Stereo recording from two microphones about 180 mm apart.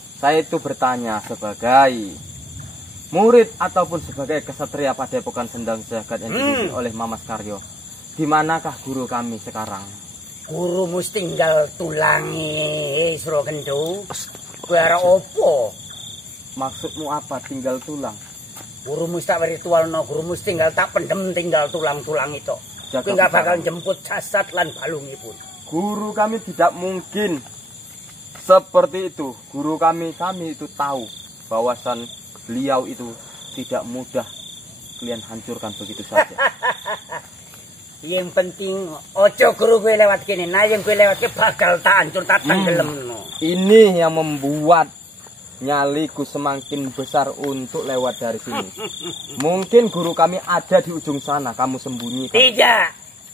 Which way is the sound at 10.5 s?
20° left (ahead or behind).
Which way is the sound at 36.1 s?
20° left (ahead or behind).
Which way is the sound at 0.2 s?
15° right (ahead or behind).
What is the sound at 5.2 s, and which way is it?
Speech, 10° right (ahead or behind).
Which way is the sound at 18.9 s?
20° left (ahead or behind).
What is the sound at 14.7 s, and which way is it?
Speech, 20° left (ahead or behind).